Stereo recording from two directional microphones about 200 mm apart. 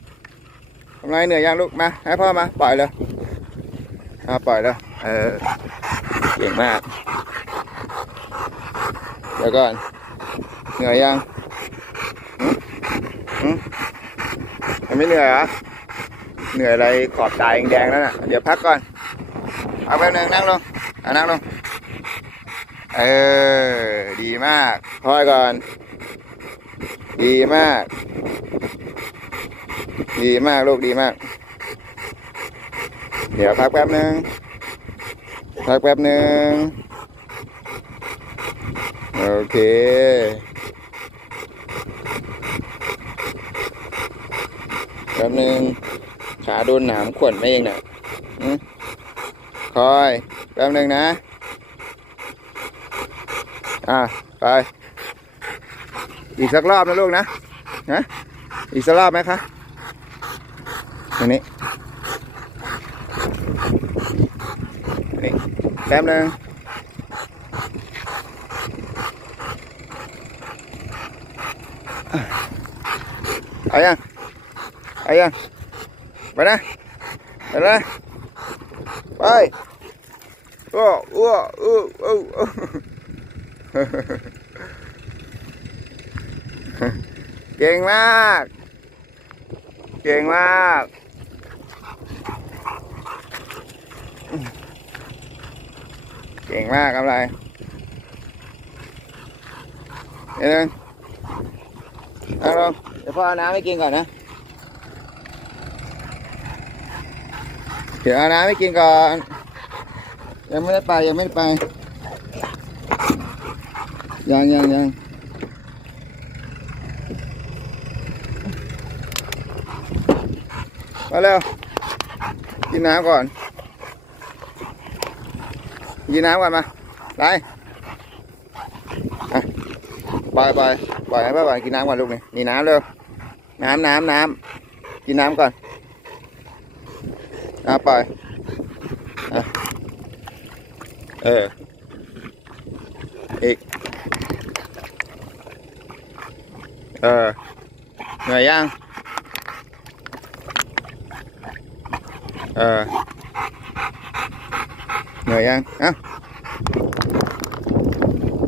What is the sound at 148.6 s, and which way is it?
Dog, centre (ahead or behind).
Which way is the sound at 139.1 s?
Centre (ahead or behind).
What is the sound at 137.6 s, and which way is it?
Speech, 15° left (ahead or behind).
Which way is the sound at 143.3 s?
20° left (ahead or behind).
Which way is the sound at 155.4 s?
15° left (ahead or behind).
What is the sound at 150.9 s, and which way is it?
Dog, centre (ahead or behind).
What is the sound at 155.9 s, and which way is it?
Dog, centre (ahead or behind).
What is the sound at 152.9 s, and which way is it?
Pant, centre (ahead or behind).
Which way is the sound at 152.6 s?
20° left (ahead or behind).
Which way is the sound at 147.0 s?
10° left (ahead or behind).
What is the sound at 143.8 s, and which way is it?
Boat, 5° left (ahead or behind).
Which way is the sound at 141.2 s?
30° left (ahead or behind).